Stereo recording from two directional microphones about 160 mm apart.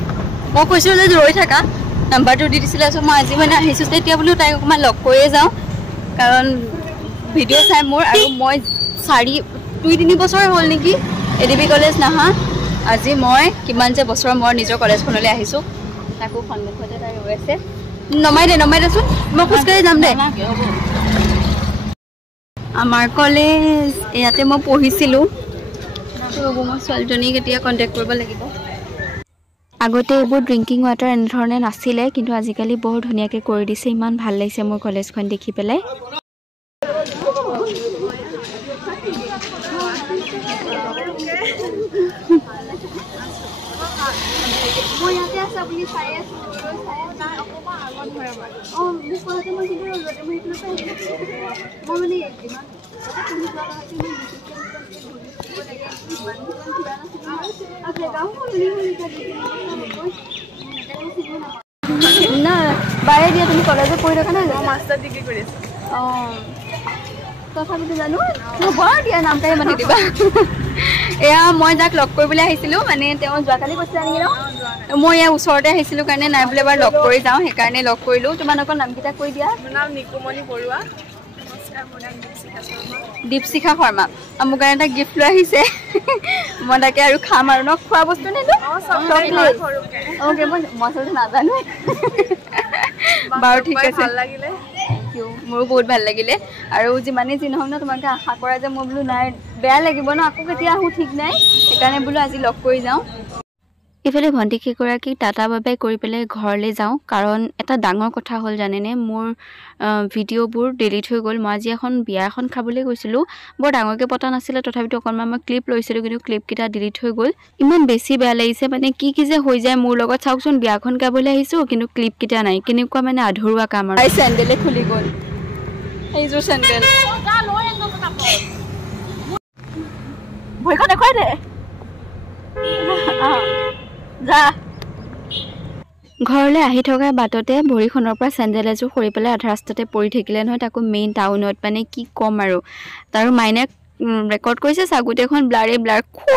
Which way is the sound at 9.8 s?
15° right (ahead or behind).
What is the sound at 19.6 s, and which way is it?
A woman's voice, 15° right (ahead or behind).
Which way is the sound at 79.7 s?
20° right (ahead or behind).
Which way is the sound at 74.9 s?
5° left (ahead or behind).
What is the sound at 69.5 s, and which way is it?
Speech, 5° left (ahead or behind).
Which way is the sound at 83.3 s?
5° left (ahead or behind).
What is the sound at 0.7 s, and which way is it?
Speech, 5° right (ahead or behind).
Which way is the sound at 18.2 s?
Centre (ahead or behind).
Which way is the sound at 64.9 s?
10° right (ahead or behind).